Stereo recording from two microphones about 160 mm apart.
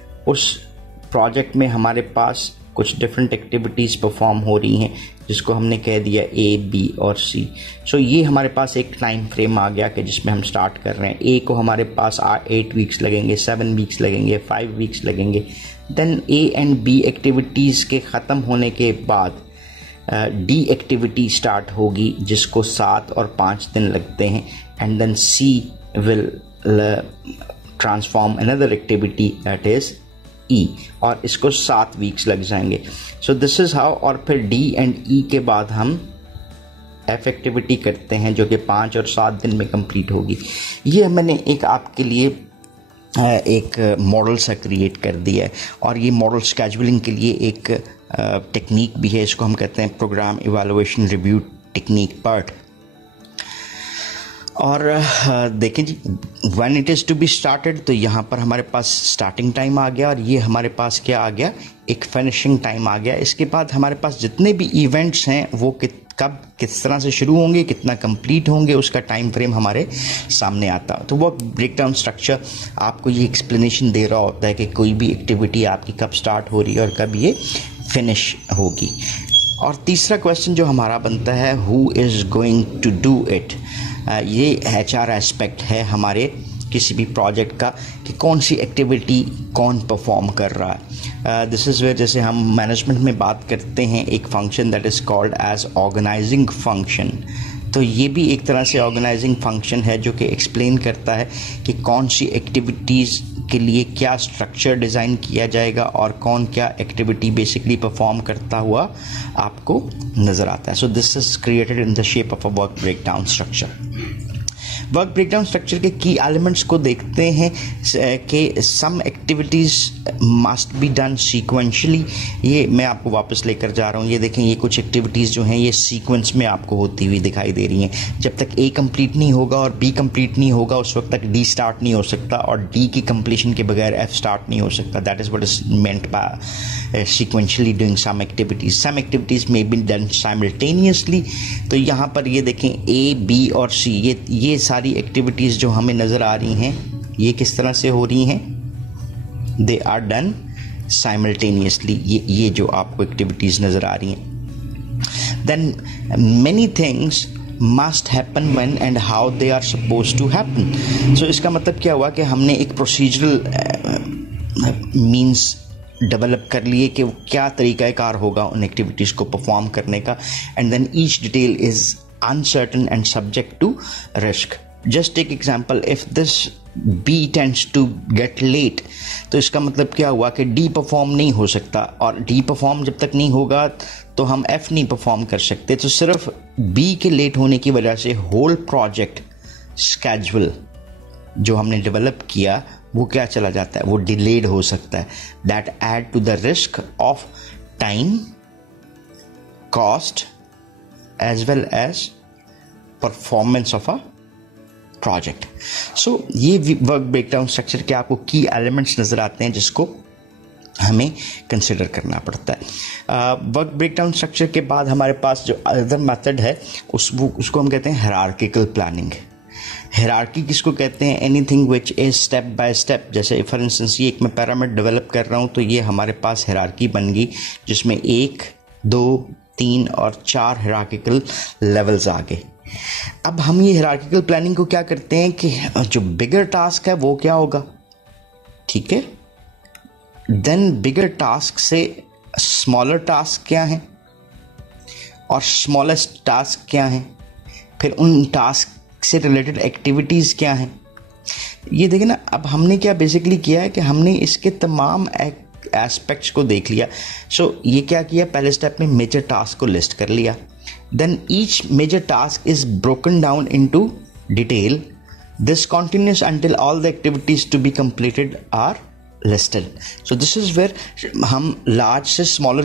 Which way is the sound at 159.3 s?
40° right (ahead or behind).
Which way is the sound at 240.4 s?
35° right (ahead or behind).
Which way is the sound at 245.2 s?
40° right (ahead or behind).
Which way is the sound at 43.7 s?
45° right (ahead or behind).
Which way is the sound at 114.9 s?
40° right (ahead or behind).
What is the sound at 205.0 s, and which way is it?
Speech, 40° right (ahead or behind).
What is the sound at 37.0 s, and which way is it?
Speech, 30° right (ahead or behind).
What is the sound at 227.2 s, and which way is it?
Speech, 35° right (ahead or behind).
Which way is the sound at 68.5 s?
40° right (ahead or behind).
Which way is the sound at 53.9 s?
40° right (ahead or behind).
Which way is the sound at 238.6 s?
40° right (ahead or behind).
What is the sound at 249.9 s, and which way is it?
Speech, 35° right (ahead or behind).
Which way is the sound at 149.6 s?
40° right (ahead or behind).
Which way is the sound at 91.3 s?
40° right (ahead or behind).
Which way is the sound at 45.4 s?
45° right (ahead or behind).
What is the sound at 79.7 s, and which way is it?
Speech, 40° right (ahead or behind).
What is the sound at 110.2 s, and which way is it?
Speech, 35° right (ahead or behind).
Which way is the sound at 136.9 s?
40° right (ahead or behind).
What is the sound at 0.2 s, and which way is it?
Speech, 30° right (ahead or behind).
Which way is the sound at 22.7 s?
30° right (ahead or behind).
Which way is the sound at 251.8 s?
40° right (ahead or behind).